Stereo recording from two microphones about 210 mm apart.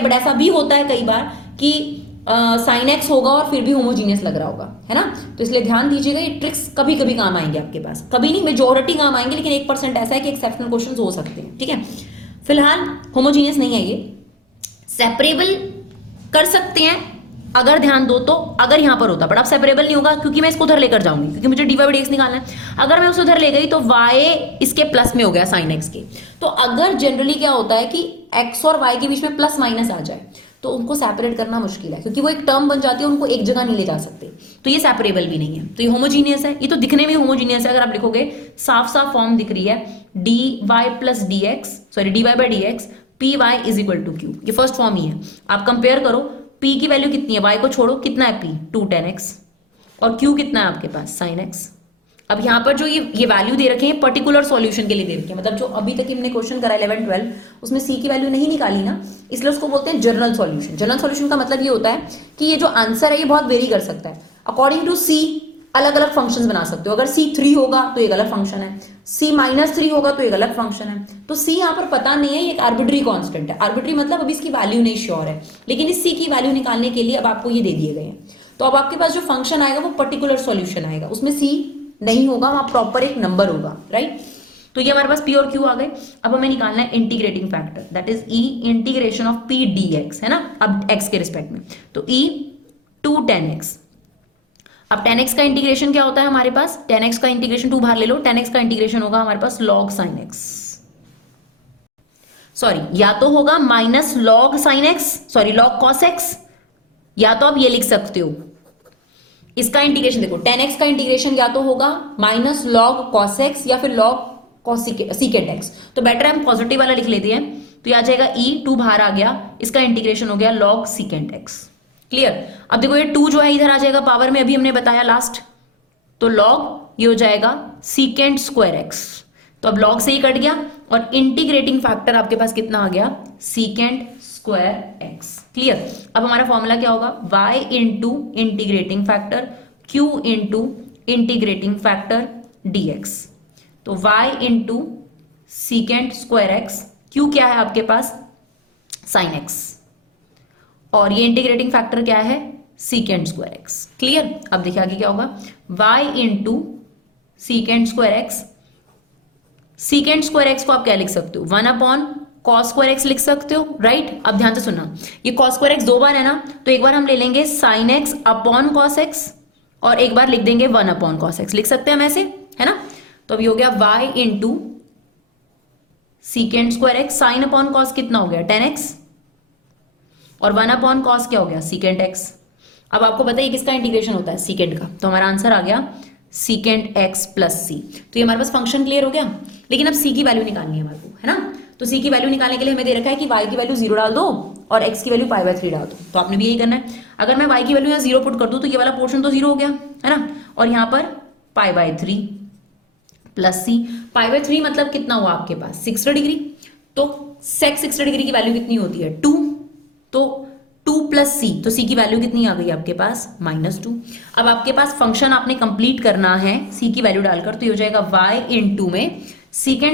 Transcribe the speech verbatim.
But ऐसा भी होता है कई बार कि साइन एक्स होगा और फिर भी होमोजीनियस लग रहा होगा, है ना। तो इसलिए ध्यान दीजिएगा, ये ट्रिक्स कभी कभी काम आएंगे आपके पास, कभी नहीं, मेजॉरिटी काम आएंगे, लेकिन एक परसेंट ऐसा है कि एक्सेप्शनल क्वेश्चंस हो सकते हैं, ठीक है। फिलहाल होमोजीनियस नहीं है ये, सेपरेबल कर सकते हैं अगर ध्यान दो तो, अगर यहां पर होता, बट अब सेपरेबल नहीं होगा क्योंकि मैं इसको उधर लेकर जाऊंगी, क्योंकि मुझे D Y by D x निकालना है। अगर मैं उसे उधर ले गई तो y इसके प्लस में हो गया साइन एक्स के। तो अगर जनरली क्या होता है कि x और y के बीच में प्लस माइनस आ जाए तो उनको सेपरेट करना मुश्किल है, क्योंकि वो एक टर्म बन जाती है, उनको एक जगह नहीं ले जा सकते, तो ये सेपरेबल भी नहीं है। तो ये होमोजीनियस है, ये तो दिखने में होमोजीनियस है। अगर आप लिखोगे साफ साफ फॉर्म दिख रही है, D Y plus D x sorry D Y by D x P Y is equal to Q, ये फर्स्ट फॉर्म ही है। आप कंपेयर करो, p की वैल्यू कितनी है, y को छोड़ो, कितना है p टू टेन एक्स, और q कितना है आपके पास साइन x। अब यहाँ पर जो ये ये वैल्यू दे रखे हैं पर्टिकुलर सॉल्यूशन के लिए दे रखे हैं, मतलब जो अभी तक हमने क्वेश्चन करा इलेवन ट्वेल्व उसमें c की वैल्यू नहीं निकाली ना, इसलिए उसको बोलते हैं जनरल सॉल्यूशन। जनरल सॉल्यूशन का मतलब ये होता है कि ये जो आंसर है ये बहुत वेरी कर सकता है अकॉर्डिंग टू c, अलग अलग फंक्शंस बना सकते हो। अगर c थ्री होगा तो एक अलग फंक्शन है, c माइनस थ्री होगा तो एक अलग फंक्शन है। तो c यहाँ पर पता नहीं है, ये एक आर्बिट्री कांस्टेंट है। आर्बिट्री मतलब अभी इसकी वैल्यू नहीं श्योर है, लेकिन इस c की वैल्यू निकालने के लिए अब आपको ये दे दिए गए हैं। तो अब आपके पास जो फंक्शन आएगा वो पर्टिकुलर सॉल्यूशन आएगा, उसमें c नहीं होगा, वहां प्रॉपर एक नंबर होगा, राइट। तो ये हमारे पास p और q आ गए। अब हमें निकालना है integrating factor, that is e integration of p dx, है ना, अब x के रिस्पेक्ट में। तो e टू टेन एक्स। अब टेन एक्स का इंटीग्रेशन क्या होता है हमारे पास, टेन एक्स का इंटीग्रेशन टू बाहर ले लो, टेन एक्स का इंटीग्रेशन होगा हमारे पास log sin x, सॉरी या तो होगा minus log sin x, sorry log cos x, या तो आप ये लिख सकते हो इसका इंटीग्रेशन, देखो टेन एक्स का इंटीग्रेशन या तो होगा माइनस log cos x या फिर log cos secant x। तो बेटर हम पॉजिटिव वाला लिख लेते हैं, तो ये आ जाएगा e टू बाहर आ गया, इसका इंटीग्रेशन हो गया log secant x। क्लियर। अब देखो ये टू जो है इधर आ जाएगा पावर में, अभी हमने बताया लास्ट, तो log ये हो जाएगा secant स्क्वायर x। तो अब log से ही कट गया और इंटीग्रेटिंग फैक्टर आपके पास कितना आ गया, secant स्क्वायर x। क्लियर। अब हमारा फॉर्मूला क्या होगा, y into integrating factor q into integrating factor dx। तो y into secant square x, q क्या है आपके पास sin x, और ये इंटीग्रेटिंग फैक्टर क्या है secant स्क्वायर x। क्लियर। अब देखिए आगे क्या होगा, y into secant square x, secant square x को आप क्या लिख सकते हो, one upon cos square x लिख सकते हो, राइट। अब ध्यान से सुनना, ये cos स्क्वायर x दो बार है ना, तो एक बार हम ले लेंगे sin x upon cos x और एक बार लिख देंगे वन अपॉन cos x, लिख सकते हैं हम ऐसे, है ना। तो अब ये हो गया y into secant square x, sine upon cos कितना हो गया टेन एक्स, और वन अपॉन cos क्या हो गया secant x। अब आपको बताइए किसका इंटीग्रेशन होता है, secant का, तो हमारा आंसर आ गया secant x प्लस c। तो ये हमारे पास फंक्शन क्लियर हो गया, लेकिन अब c की वैल्यू निकालनी है हमारे को, है ना। तो c की वैल्यू निकालने के लिए हमें दे रखा है कि y की वैल्यू जीरो डाल दो और x की वैल्यू पाई बाय थ्री डाल दो, तो आपने भी यही करना है। अगर मैं y की वैल्यू यहाँ जीरो पुट कर दूं तो ये वाला पोर्शन तो जीरो हो गया, है ना, और यहाँ पर pi by three plus c, pi by three मतलब कितना हुआ आपके पास सिक्सटी डिग्री, तो सेक सिक्सटी डिग्री की वैल्यू कितनी होती है टू, तो टू प्लस सी, तो सी की वैल्यू कितनी आ गई आपके पास माइनस टू। अब आपके पास फंक्शन आपने कंप्लीट करना है सी की वैल्यू डालकर, तो ये हो जाएगा y इंटू में secant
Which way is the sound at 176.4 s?
60° left (ahead or behind).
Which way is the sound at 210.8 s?
50° left (ahead or behind).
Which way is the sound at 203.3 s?
60° left (ahead or behind).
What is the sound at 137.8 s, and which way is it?
A woman's voice, 60° left (ahead or behind).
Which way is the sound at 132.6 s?
55° left (ahead or behind).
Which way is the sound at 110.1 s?
35° left (ahead or behind).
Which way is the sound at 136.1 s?
60° left (ahead or behind).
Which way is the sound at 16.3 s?
40° left (ahead or behind).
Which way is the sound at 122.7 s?
60° left (ahead or behind).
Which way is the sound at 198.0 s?
45° left (ahead or behind).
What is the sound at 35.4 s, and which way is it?
A woman's voice, 40° left (ahead or behind).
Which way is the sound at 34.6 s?
55° left (ahead or behind).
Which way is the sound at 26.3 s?
30° left (ahead or behind).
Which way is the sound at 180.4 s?
60° left (ahead or behind).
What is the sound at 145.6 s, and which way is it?
A woman's voice, 60° left (ahead or behind).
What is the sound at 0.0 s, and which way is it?
A woman's voice, 25° left (ahead or behind).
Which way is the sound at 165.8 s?
50° left (ahead or behind).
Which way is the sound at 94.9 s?
60° left (ahead or behind).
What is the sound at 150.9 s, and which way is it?
A woman's voice, 60° left (ahead or behind).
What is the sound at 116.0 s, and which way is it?
A woman's voice, 50° left (ahead or behind).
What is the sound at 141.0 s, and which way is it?
A woman's voice, 60° left (ahead or behind).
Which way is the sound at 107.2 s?
60° left (ahead or behind).